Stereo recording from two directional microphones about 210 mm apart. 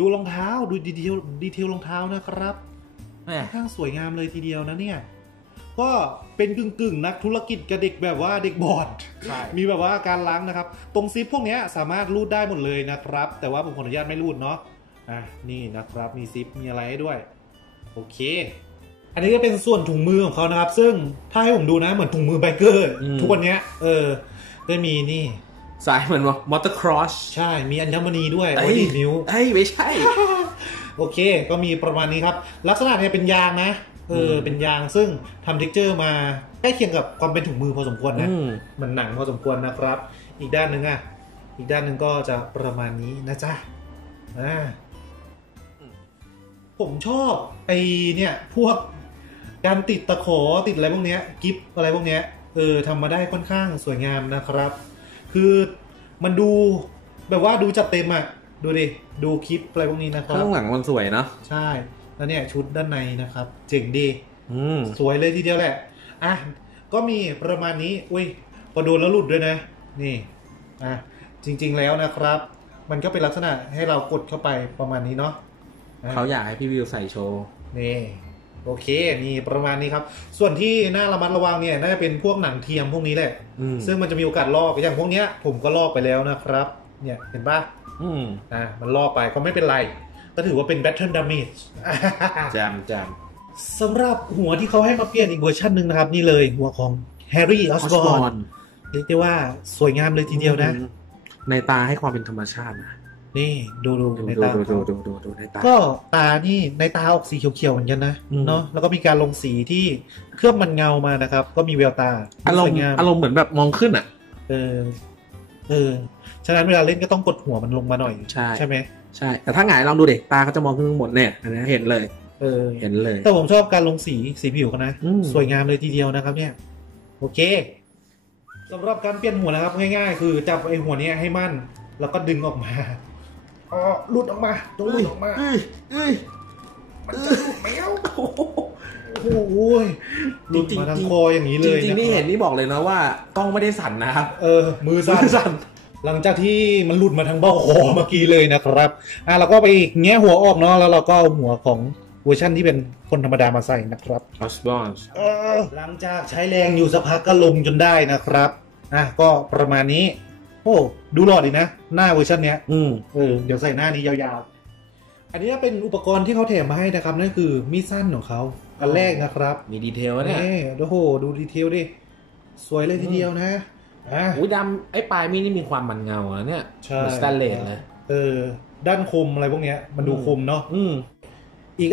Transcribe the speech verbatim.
ดูรองเท้าดูดีเทลดีเทลรองเท้านะครับค่อนข้างสวยงามเลยทีเดียวนะเนี่ยก็เป็นกึ่งกึ่งนักธุรกิจกับเด็กแบบว่าเด็กบอดมีแบบว่าการล้างนะครับตรงซิปพวกนี้สามารถรูดได้หมดเลยนะครับแต่ว่าผมขออนุญาตไม่รูดเนาะอ่ะนี่นะครับมีซิปมีอะไรให้ด้วยโอเคอันนี้ก็เป็นส่วนถุงมือของเขานะครับซึ่งถ้าให้ผมดูนะเหมือนถุงมือไบเกอร์ทุกวันนี้เออได้มีนี่สายเหมือนว่ามอเตอร์ครอสใช่มีอัญมณีด้วยไว้ดีดนิ้วเอ้ยไม่ใช่โอเคก็มีประมาณนี้ครับลักษณะเนี่ยเป็นยางนะเออเป็นยางซึ่งทำเท็กเจอร์มาใกล้เคียงกับความเป็นถุงมือพอสมควรนะเหมือนหนังพอสมควรนะครับอีกด้านหนึ่งอ่ะอีกด้านหนึ่งก็จะประมาณนี้นะจ๊ะอ่าผมชอบไอเนี่ยพวกการติดตะขอติดอะไรพวกเนี้ยกิฟต์อะไรพวกเนี้ยเออทำมาได้ค่อนข้างสวยงามนะครับคือมันดูแบบว่าดูจัดเต็มอ่ะดูดิดูคลิปอะไรพวกนี้นะครับข้างหลังมันสวยเนาะใช่แล้วเนี่ยชุดด้านในนะครับเจ๋งดีสวยเลยทีเดียวแหละอ่ะก็มีประมาณนี้อุ้ยพอโดนแล้วหลุดด้วยนะนี่อ่ะจริงๆแล้วนะครับมันก็เป็นลักษณะให้เรากดเข้าไปประมาณนี้เนาะเขาอยากให้พี่วิวใส่โชว์นี่โอเคมีประมาณนี้ครับส่วนที่น่าระมัดระวังเนี่ยน่าจะเป็นพวกหนังเทียมพวกนี้แหละซึ่งมันจะมีโอกาสลอกอย่างพวกเนี้ยผมก็ลอกไปแล้วนะครับเนี่ยเห็นป่ะอ่ามันลอกไปก็ไม่เป็นไรก็ถือว่าเป็น Battle Damage จำจำสำหรับหัวที่เขาให้มาเปลี่ยนอีกเวอร์ชันหนึ่งนะครับนี่เลยหัวของ Harry Osborn เรียกได้ว่าสวยงามเลยทีเดียวนะในตาให้ความเป็นธรรมชาตินะนี่ดูดูในตาดูดูดูดูในตาก็ตานี่ในตาออกสีเขียวๆเหมือนกันนะเนาะแล้วก็มีการลงสีที่เคลือบมันเงามานะครับก็มีแววตาอารมณ์อารมณ์เหมือนแบบมองขึ้นอ่ะเออเออฉะนั้นเวลาเล่นก็ต้องกดหัวมันลงมาหน่อยใช่ใช่ไหมใช่แต่ถ้าหงายลองดูเด็กตาเขาจะมองขึ้นหมดเนี่ยอันนี้เห็นเลยเออเห็นเลยแต่ผมชอบการลงสีสีผิวเขานะสวยงามเลยทีเดียวนะครับเนี่ยโอเคสำหรับการเปลี่ยนหัวนะครับง่ายๆคือจับไอ้หัวนี้ให้มั่นแล้วก็ดึงออกมาอ๋อหลุดออกมาต้องหลุดออกมาเอ้ยเอ้ยมันจะหลุดไหมเอ้าโอ้โหหลุดมาทางคออย่างนี้เลยจริงๆนี่เห็นนี่บอกเลยนะว่ากล้องไม่ได้สั่นนะครับเออมือสั่นหลังจากที่มันหลุดมาทางเบ้าคอเมื่อกี้เลยนะครับอ่ะเราก็ไปแงะหัวออกเนาะแล้วเราก็เอาหัวของเวอร์ชันที่เป็นคนธรรมดามาใส่นะครับออสบอนหลังจากใช้แรงอยู่สักพักก็ลงจนได้นะครับอ่ะก็ประมาณนี้โอ้ดูหล่อดีนะหน้าเวอร์ชันเนี้ยอืมเออเดี๋ยวใส่หน้านี้ยาวๆอันนี้เป็นอุปกรณ์ที่เขาแถมมาให้นะครับนั่นคือมีดสั้นของเขาอันแรกนะครับมีดีเทลเนี่ยโอ้โหดูดีเทลดิสวยเลยทีเดียวนะอ่ะอุ้ยดำไอ้ปลายมีดนี่มีความมันเงาอะเนี่ยใช่สแตนเลสเลยเออด้านคมอะไรพวกเนี้ยมันดูคมเนาะอืม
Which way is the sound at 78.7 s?
45° left (ahead or behind).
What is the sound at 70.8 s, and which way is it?
Speech, 40° left (ahead or behind).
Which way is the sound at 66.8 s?
40° left (ahead or behind).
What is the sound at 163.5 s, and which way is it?
Speech, 35° left (ahead or behind).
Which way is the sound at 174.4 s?
20° right (ahead or behind).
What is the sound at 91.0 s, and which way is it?
Speech, 40° left (ahead or behind).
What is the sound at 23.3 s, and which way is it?
Speech, 35° left (ahead or behind).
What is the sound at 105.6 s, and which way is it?
Speech, 45° left (ahead or behind).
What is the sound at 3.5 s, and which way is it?
Speech, 40° left (ahead or behind).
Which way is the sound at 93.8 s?
35° left (ahead or behind).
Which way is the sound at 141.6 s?
15° right (ahead or behind).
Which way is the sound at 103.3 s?
40° left (ahead or behind).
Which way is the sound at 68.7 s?
40° left (ahead or behind).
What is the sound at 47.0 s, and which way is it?
Speech, 40° left (ahead or behind).